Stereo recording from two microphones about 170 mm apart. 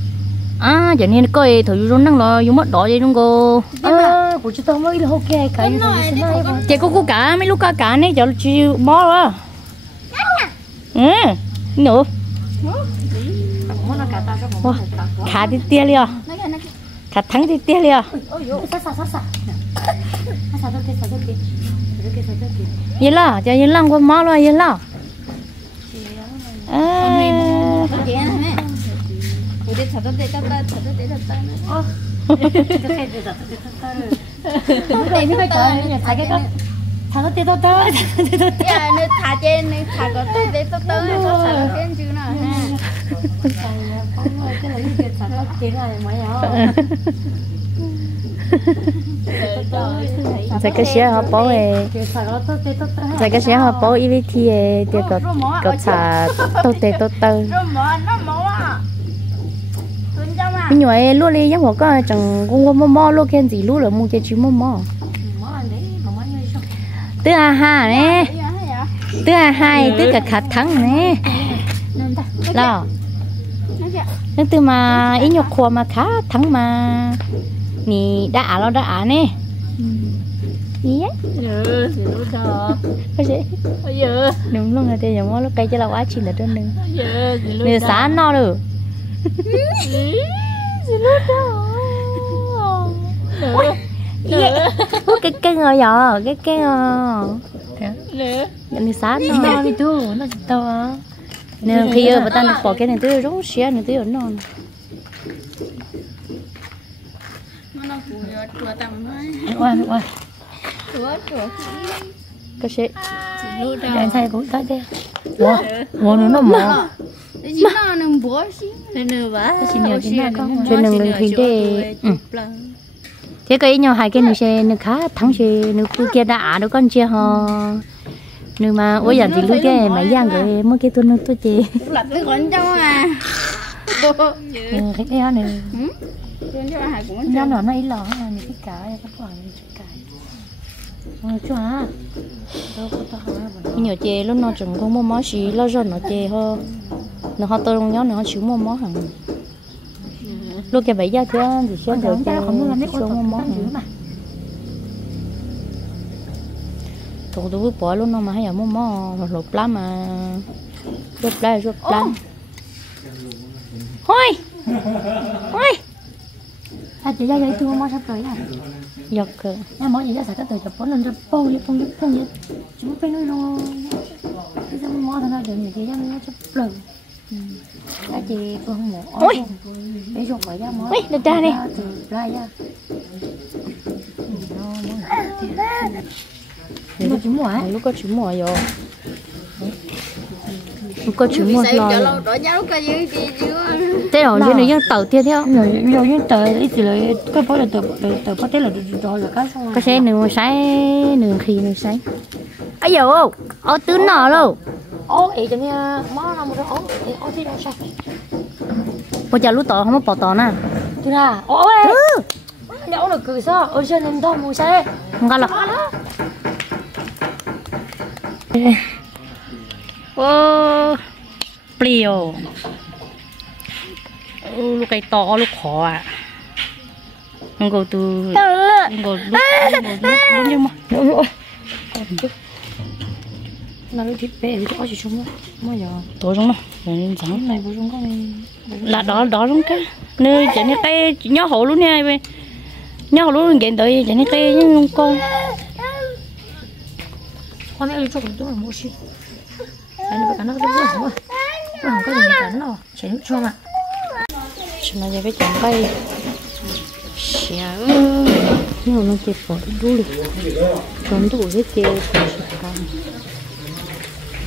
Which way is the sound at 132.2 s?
45° left (ahead or behind).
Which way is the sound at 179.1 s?
5° right (ahead or behind).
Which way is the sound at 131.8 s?
45° left (ahead or behind).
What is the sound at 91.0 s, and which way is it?
Whimper, 5° left (ahead or behind).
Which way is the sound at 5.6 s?
35° left (ahead or behind).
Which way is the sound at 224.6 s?
15° left (ahead or behind).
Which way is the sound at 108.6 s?
50° left (ahead or behind).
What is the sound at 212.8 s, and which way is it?
Speech, 25° right (ahead or behind).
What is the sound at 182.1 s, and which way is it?
A child's voice, 15° right (ahead or behind).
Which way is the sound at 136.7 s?
50° left (ahead or behind).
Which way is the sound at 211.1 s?
25° right (ahead or behind).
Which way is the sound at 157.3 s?
5° right (ahead or behind).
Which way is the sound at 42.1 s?
Centre (ahead or behind).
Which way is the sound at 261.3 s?
Centre (ahead or behind).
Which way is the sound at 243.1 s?
15° left (ahead or behind).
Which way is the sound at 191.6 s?
65° left (ahead or behind).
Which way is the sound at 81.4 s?
20° left (ahead or behind).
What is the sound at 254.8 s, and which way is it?
Speech, 5° right (ahead or behind).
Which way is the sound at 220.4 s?
15° left (ahead or behind).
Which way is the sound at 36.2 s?
25° right (ahead or behind).